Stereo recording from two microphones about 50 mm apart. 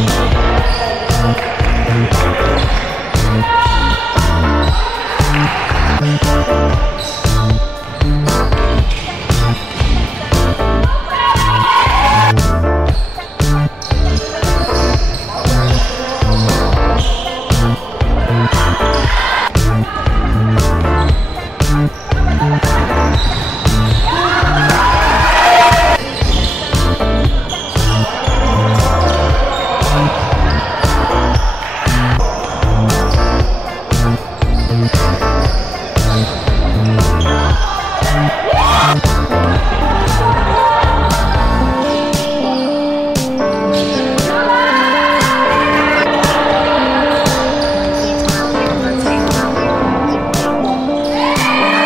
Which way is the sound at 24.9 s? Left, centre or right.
Centre.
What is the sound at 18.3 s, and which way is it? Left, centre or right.
Music, centre.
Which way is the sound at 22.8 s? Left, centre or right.
Centre.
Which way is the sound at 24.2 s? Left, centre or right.
Centre.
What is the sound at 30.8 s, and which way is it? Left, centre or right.
Music, centre.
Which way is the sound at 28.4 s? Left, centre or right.
Centre.